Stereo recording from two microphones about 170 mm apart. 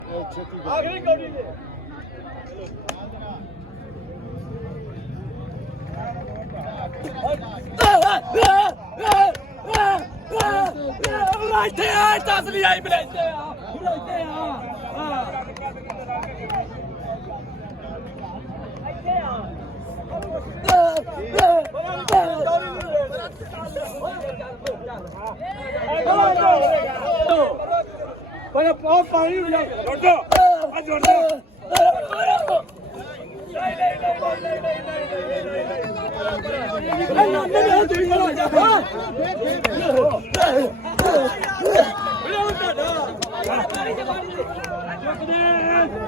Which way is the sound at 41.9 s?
25° left (ahead or behind).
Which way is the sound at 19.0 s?
40° right (ahead or behind).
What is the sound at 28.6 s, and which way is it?
Speech, 65° right (ahead or behind).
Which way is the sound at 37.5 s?
20° left (ahead or behind).